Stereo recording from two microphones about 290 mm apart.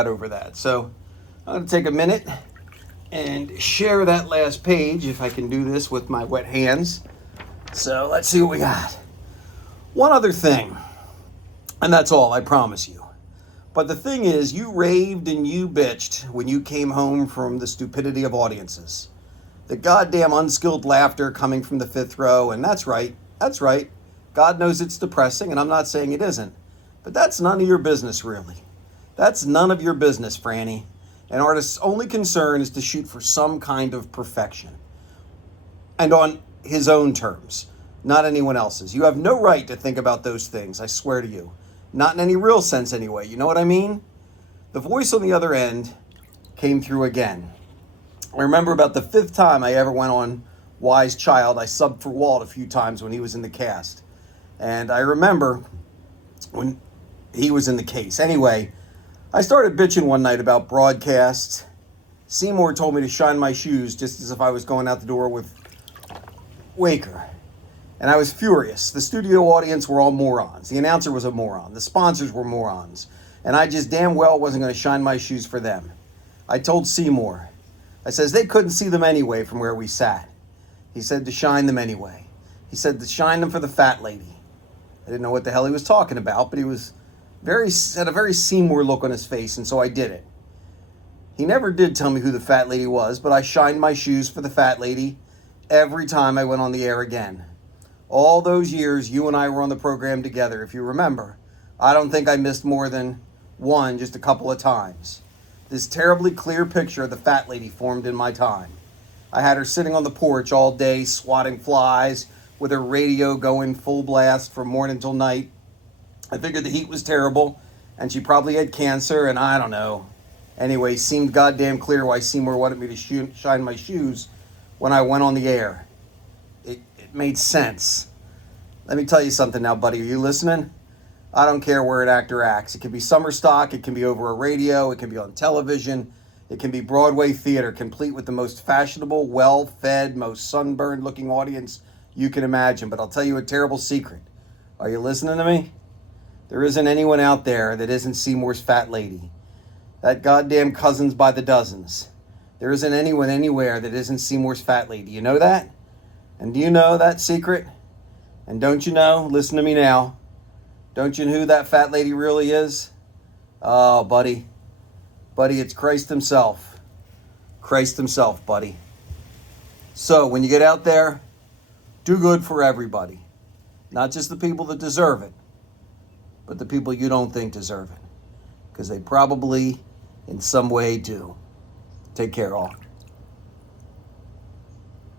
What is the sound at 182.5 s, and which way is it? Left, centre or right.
Speech, right.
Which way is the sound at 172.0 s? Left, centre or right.
Centre.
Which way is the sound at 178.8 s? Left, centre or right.
Centre.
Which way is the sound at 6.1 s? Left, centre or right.
Centre.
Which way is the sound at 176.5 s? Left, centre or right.
Centre.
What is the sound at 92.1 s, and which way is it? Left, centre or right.
Speech, centre.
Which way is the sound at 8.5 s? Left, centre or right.
Centre.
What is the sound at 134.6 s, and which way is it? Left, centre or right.
Speech, centre.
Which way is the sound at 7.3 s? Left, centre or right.
Centre.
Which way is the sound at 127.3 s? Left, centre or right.
Centre.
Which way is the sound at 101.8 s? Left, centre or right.
Centre.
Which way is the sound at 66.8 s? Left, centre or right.
Centre.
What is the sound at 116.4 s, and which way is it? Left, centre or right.
Speech, centre.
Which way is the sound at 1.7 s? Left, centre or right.
Centre.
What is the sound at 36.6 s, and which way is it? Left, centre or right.
Speech, centre.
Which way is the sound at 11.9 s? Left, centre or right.
Centre.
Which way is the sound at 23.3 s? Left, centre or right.
Centre.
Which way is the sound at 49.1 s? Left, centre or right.
Centre.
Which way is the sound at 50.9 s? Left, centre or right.
Centre.